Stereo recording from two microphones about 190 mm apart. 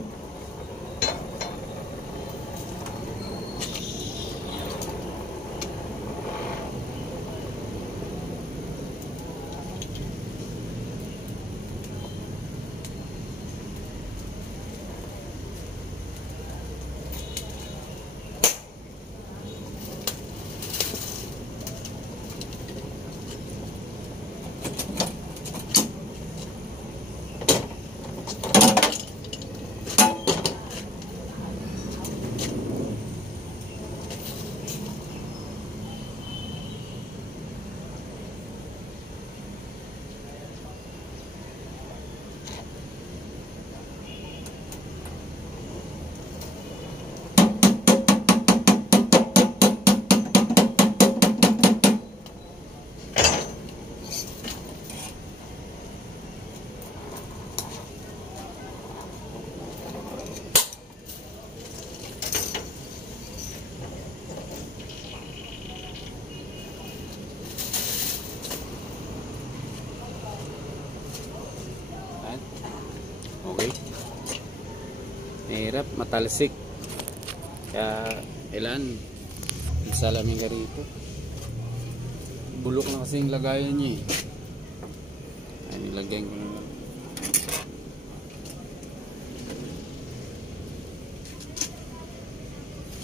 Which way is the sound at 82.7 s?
25° right (ahead or behind).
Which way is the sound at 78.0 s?
5° right (ahead or behind).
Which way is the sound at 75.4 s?
15° right (ahead or behind).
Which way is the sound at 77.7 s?
15° right (ahead or behind).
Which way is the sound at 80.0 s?
25° right (ahead or behind).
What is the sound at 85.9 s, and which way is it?
Speech, 25° right (ahead or behind).